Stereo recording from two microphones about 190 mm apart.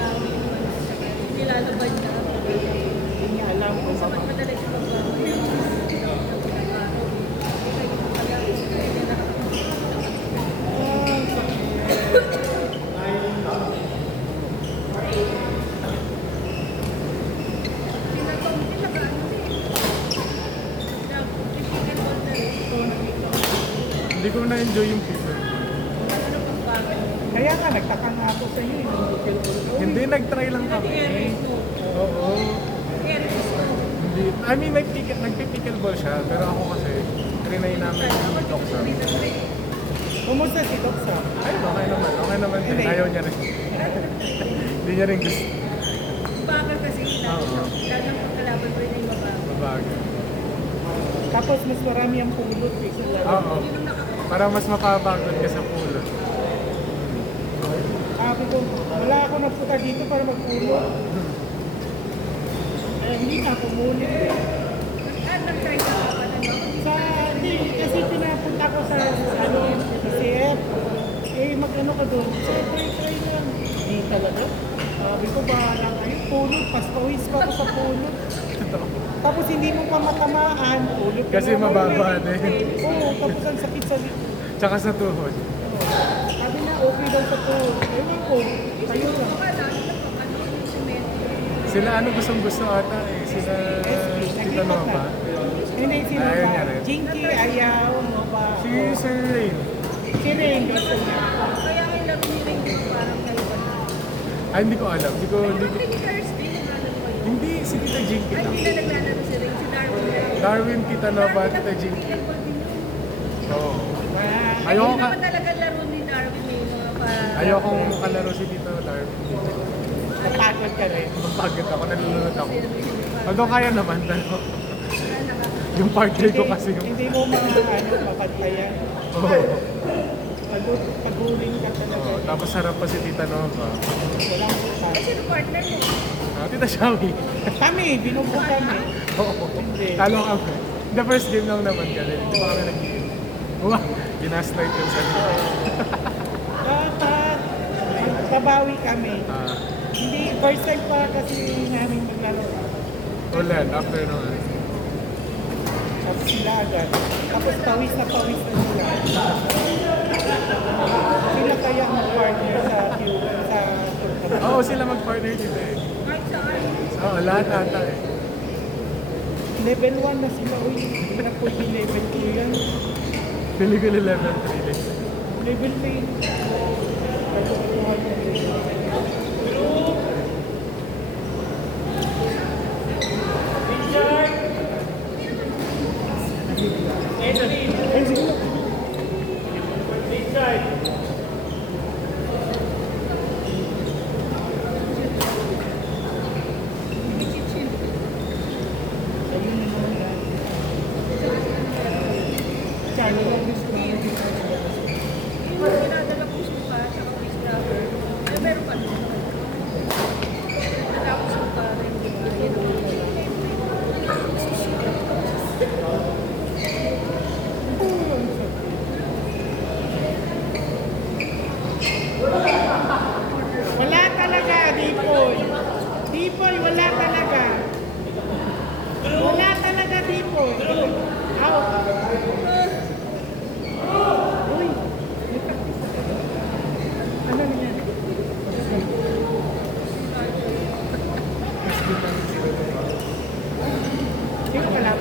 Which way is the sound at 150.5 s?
40° right (ahead or behind).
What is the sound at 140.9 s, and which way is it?
Speech, 5° left (ahead or behind).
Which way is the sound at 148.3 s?
40° right (ahead or behind).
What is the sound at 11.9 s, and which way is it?
Music, 60° right (ahead or behind).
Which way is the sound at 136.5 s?
Centre (ahead or behind).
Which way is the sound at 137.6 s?
40° right (ahead or behind).